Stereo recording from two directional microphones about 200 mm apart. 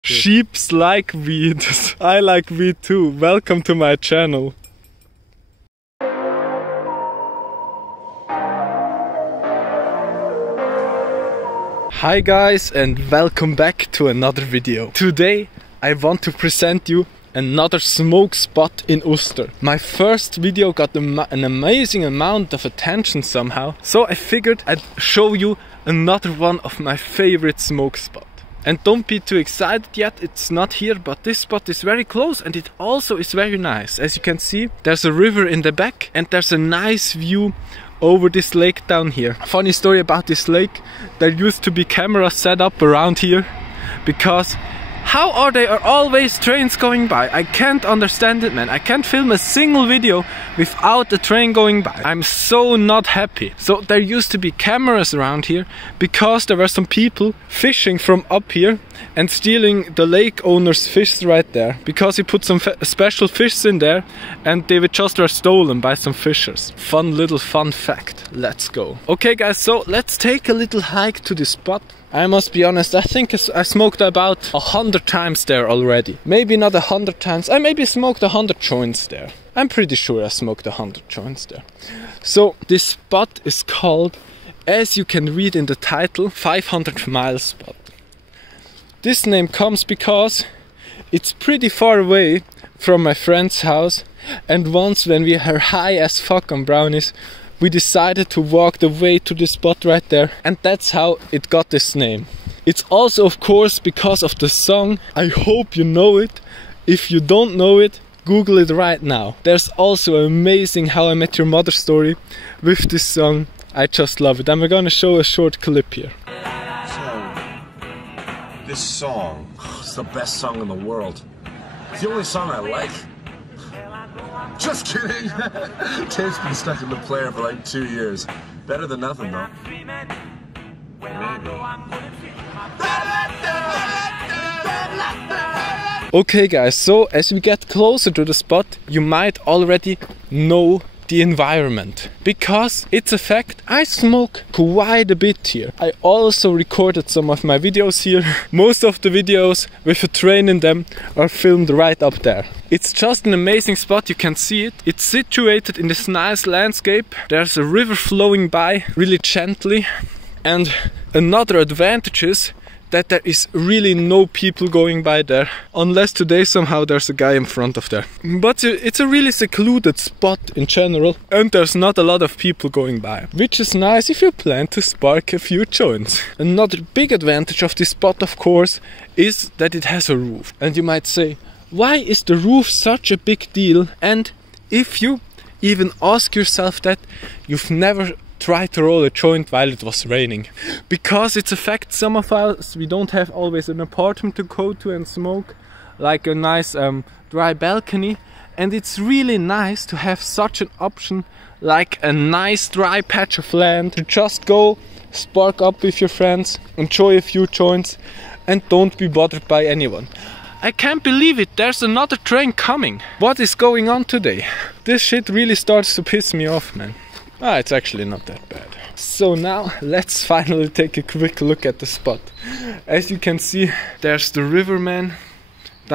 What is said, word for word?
Sheeps like weed. I like weed too. Welcome to my channel. Hi guys and welcome back to another video. Today I want to present you another smoke spot in Uster. My first video got an amazing amount of attention somehow, so I figured I'd show you another one of my favorite smoke spots. And don't be too excited yet, it's not here, but this spot is very close and it also is very nice. As you can see, there's a river in the back and there's a nice view over this lake down here. Funny story about this lake, there used to be cameras set up around here because how are there always trains going by? I can't understand it, man. I can't film a single video without a train going by. I'm so not happy. So there used to be cameras around here because there were some people fishing from up here and stealing the lake owner's fish right there, because he put some special fish in there and they just were stolen by some fishers. Fun little fun fact. Let's go. Okay guys, so let's take a little hike to this spot. I must be honest, I think I smoked about a hundred times there already. Maybe not a hundred times, I maybe smoked a hundred joints there. I'm pretty sure I smoked a hundred joints there. So this spot is called, as you can read in the title, five hundred mile spot. This name comes because it's pretty far away from my friend's house, and once when we were high as fuck on brownies, we decided to walk the way to this spot right there, and that's how it got this name. It's also of course because of the song. I hope you know it. If you don't know it, Google it right now. There's also an amazing How I Met Your Mother story with this song. I just love it. I'm gonna show a short clip here. So, this song, it's the best song in the world. It's the only song I like. Just kidding! Tape's been stuck in the player for like two years. Better than nothing though. Okay guys, so as we get closer to the spot, you might already know the environment. Because it's a fact, I smoke quite a bit here. I also recorded some of my videos here. Most of the videos with a train in them are filmed right up there. It's just an amazing spot, you can see it. It's situated in this nice landscape. There's a river flowing by really gently. And another advantage is that there is really no people going by there. Unless today somehow there's a guy in front of there. But it's a really secluded spot in general. And there's not a lot of people going by. Which is nice if you plan to spark a few joints. Another big advantage of this spot, of course, is that it has a roof. And you might say, why is the roof such a big deal? And if you even ask yourself that, you've never try to roll a joint while it was raining. Because it's a fact, some of us, we don't have always an apartment to go to and smoke, like a nice um, dry balcony, and it's really nice to have such an option, like a nice dry patch of land to just go spark up with your friends, enjoy a few joints and don't be bothered by anyone. I can't believe it, there's another train coming. What is going on today? This shit really starts to piss me off, man. Ah, it's actually not that bad. So now let's finally take a quick look at the spot. As you can see, there's the river, man.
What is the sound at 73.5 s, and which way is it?
Speech, 15° left (ahead or behind).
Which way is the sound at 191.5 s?
5° right (ahead or behind).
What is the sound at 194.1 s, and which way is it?
Speech, centre (ahead or behind).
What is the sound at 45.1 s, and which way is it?
Gasp, 5° left (ahead or behind).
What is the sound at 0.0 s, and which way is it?
Speech, centre (ahead or behind).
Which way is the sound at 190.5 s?
15° left (ahead or behind).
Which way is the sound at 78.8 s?
10° left (ahead or behind).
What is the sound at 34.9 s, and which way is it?
Speech, centre (ahead or behind).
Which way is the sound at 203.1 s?
15° left (ahead or behind).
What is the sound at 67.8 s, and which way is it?
Speech, 10° left (ahead or behind).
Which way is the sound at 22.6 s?
15° left (ahead or behind).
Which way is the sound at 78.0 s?
25° left (ahead or behind).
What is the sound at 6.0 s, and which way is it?
Music, centre (ahead or behind).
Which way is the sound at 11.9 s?
10° left (ahead or behind).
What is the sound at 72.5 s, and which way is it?
Speech, 15° left (ahead or behind).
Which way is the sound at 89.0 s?
20° left (ahead or behind).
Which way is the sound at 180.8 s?
20° left (ahead or behind).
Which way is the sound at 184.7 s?
10° left (ahead or behind).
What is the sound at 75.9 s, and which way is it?
Speech, 20° left (ahead or behind).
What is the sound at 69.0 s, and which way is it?
Speech, 5° left (ahead or behind).